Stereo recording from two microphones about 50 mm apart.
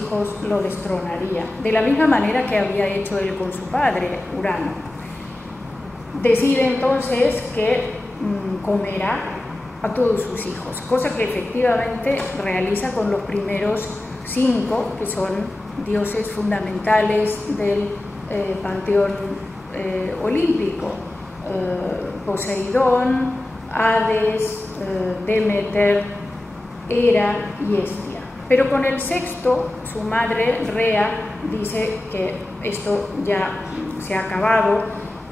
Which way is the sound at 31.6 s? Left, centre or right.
Left.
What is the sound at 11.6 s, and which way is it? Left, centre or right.
A woman's voice, left.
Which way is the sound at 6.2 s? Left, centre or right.
Left.